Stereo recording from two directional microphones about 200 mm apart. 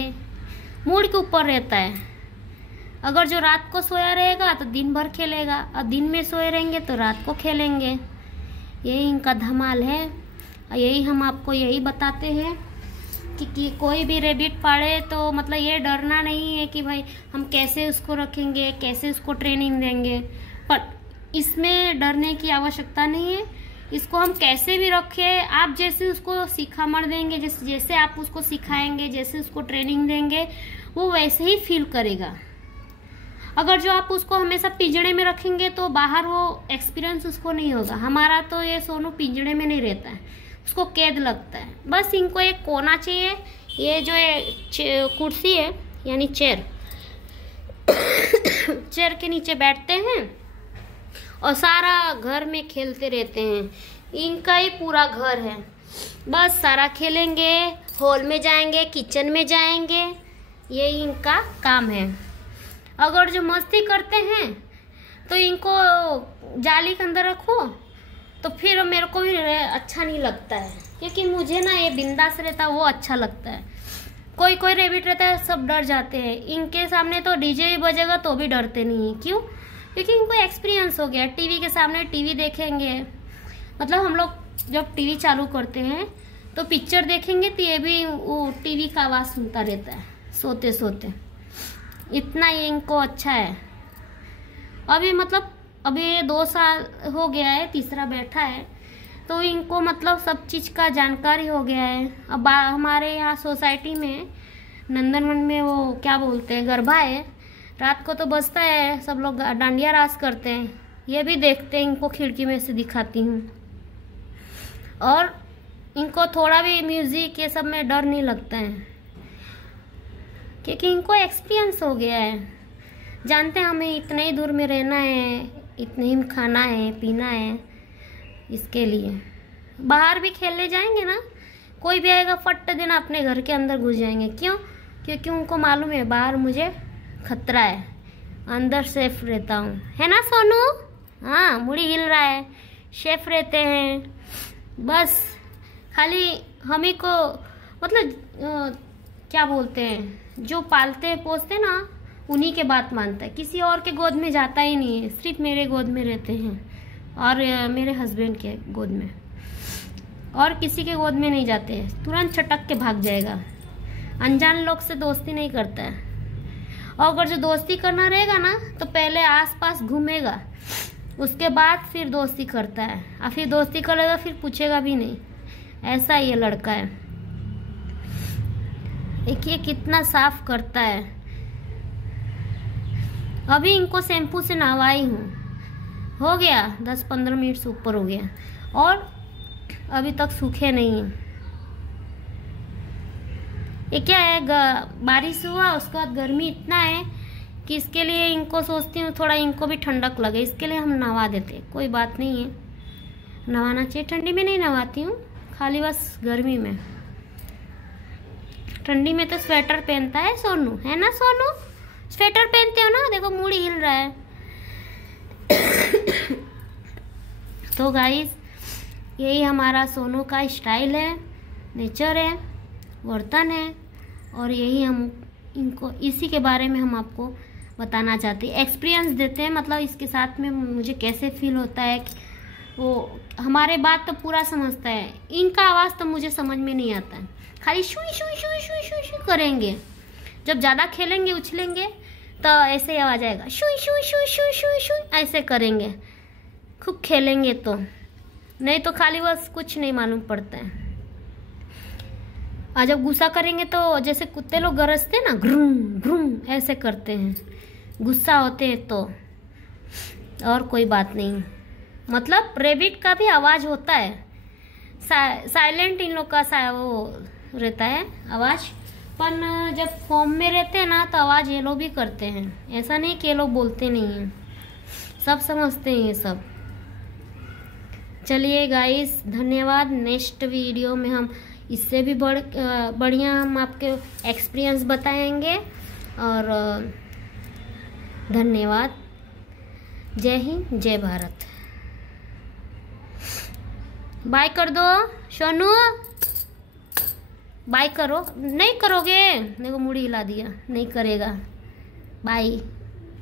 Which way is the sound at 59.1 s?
5° right (ahead or behind).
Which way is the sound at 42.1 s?
Centre (ahead or behind).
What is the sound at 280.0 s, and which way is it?
A woman's voice, 15° left (ahead or behind).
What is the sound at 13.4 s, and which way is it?
A woman's voice, 15° left (ahead or behind).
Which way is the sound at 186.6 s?
15° left (ahead or behind).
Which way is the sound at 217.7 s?
10° left (ahead or behind).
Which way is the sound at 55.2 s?
5° right (ahead or behind).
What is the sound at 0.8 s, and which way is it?
A woman's voice, 10° left (ahead or behind).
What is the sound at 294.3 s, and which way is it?
A woman's voice, 15° left (ahead or behind).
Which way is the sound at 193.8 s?
10° left (ahead or behind).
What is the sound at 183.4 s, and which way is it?
A woman's voice, 15° left (ahead or behind).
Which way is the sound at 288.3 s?
15° left (ahead or behind).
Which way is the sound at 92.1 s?
15° left (ahead or behind).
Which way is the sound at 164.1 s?
10° left (ahead or behind).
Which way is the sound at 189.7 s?
15° left (ahead or behind).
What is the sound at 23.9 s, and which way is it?
A woman's voice, 10° left (ahead or behind).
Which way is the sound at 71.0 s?
20° left (ahead or behind).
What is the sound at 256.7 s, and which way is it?
Child singing, 15° left (ahead or behind).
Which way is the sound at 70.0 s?
15° left (ahead or behind).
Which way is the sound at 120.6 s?
10° left (ahead or behind).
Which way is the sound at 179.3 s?
15° left (ahead or behind).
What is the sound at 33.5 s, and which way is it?
A woman's voice, 10° left (ahead or behind).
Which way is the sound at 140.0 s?
10° left (ahead or behind).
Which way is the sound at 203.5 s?
10° left (ahead or behind).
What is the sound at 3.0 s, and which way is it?
A woman's voice, 10° left (ahead or behind).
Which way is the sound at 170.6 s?
Centre (ahead or behind).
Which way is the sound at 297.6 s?
10° left (ahead or behind).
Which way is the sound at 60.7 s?
5° left (ahead or behind).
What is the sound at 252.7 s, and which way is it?
A woman's voice, 10° left (ahead or behind).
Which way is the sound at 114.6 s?
15° left (ahead or behind).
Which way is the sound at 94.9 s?
15° left (ahead or behind).